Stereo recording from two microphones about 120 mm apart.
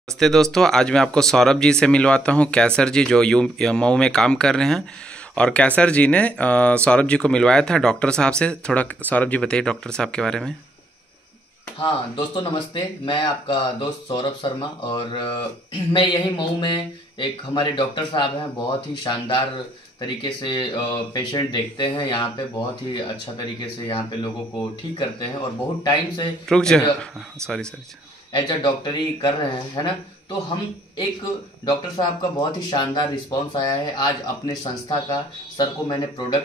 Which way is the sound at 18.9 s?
40° left (ahead or behind).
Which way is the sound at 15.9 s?
45° left (ahead or behind).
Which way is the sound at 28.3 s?
45° left (ahead or behind).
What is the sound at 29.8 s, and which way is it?
Speech, 35° left (ahead or behind).